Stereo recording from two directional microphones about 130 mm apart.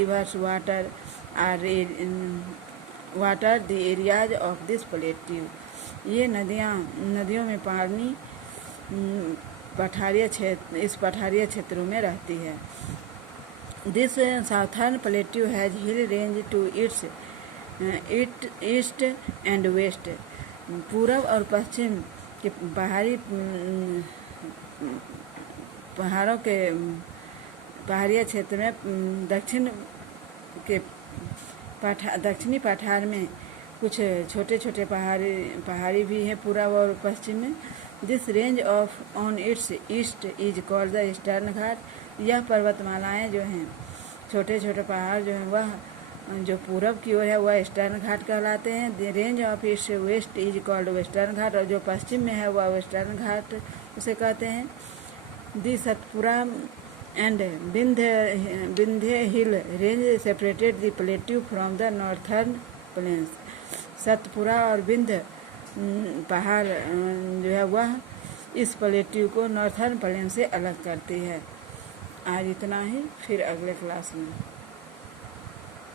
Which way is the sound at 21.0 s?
75° right (ahead or behind).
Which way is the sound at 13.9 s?
75° right (ahead or behind).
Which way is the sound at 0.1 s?
70° right (ahead or behind).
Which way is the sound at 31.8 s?
70° right (ahead or behind).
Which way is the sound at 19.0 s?
80° right.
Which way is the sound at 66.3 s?
70° right (ahead or behind).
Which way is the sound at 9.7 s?
70° right (ahead or behind).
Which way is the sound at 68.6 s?
65° right (ahead or behind).